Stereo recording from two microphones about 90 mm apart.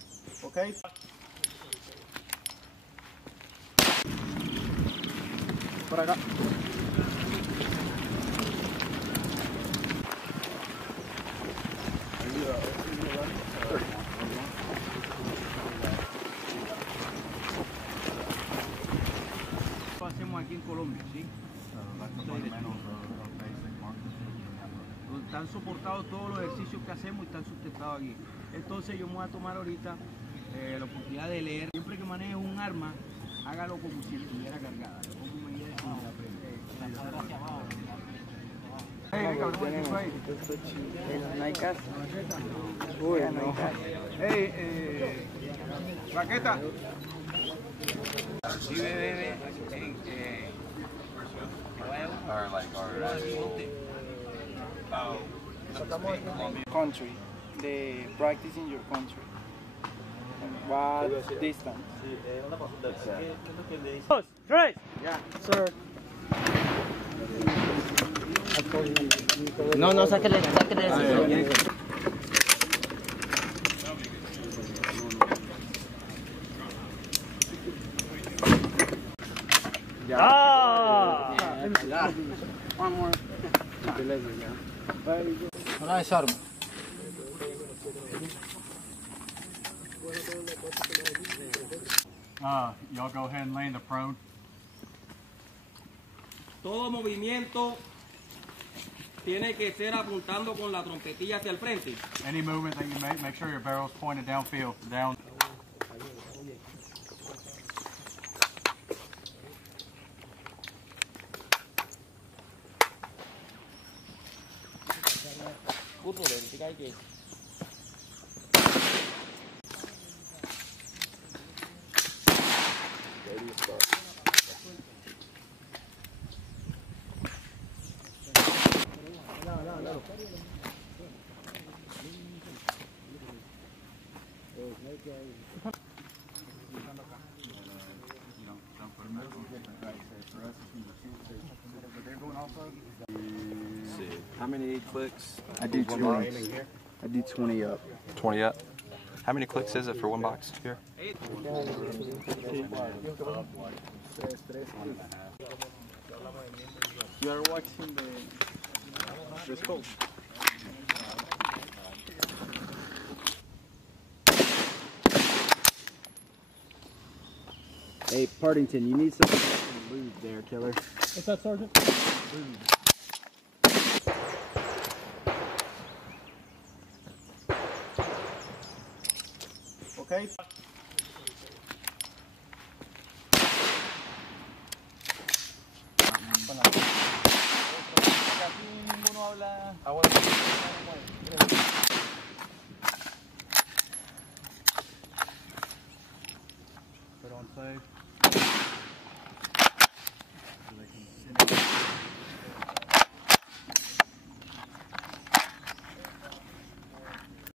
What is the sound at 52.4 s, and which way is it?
Speech, 25° right (ahead or behind).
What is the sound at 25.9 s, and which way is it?
Speech, 5° left (ahead or behind).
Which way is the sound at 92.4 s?
15° right (ahead or behind).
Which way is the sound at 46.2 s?
25° left (ahead or behind).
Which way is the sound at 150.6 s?
25° left (ahead or behind).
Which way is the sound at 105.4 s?
Centre (ahead or behind).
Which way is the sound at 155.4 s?
20° left (ahead or behind).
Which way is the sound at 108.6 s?
Centre (ahead or behind).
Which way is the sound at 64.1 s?
30° left (ahead or behind).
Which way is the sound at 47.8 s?
15° left (ahead or behind).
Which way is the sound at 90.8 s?
Centre (ahead or behind).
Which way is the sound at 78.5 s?
5° left (ahead or behind).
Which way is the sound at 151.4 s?
60° right (ahead or behind).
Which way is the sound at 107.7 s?
15° right (ahead or behind).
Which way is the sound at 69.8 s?
15° left (ahead or behind).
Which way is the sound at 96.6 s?
25° left (ahead or behind).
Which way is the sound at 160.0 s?
Centre (ahead or behind).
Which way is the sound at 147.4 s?
Centre (ahead or behind).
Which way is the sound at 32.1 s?
20° left (ahead or behind).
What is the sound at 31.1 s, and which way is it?
Speech, 5° left (ahead or behind).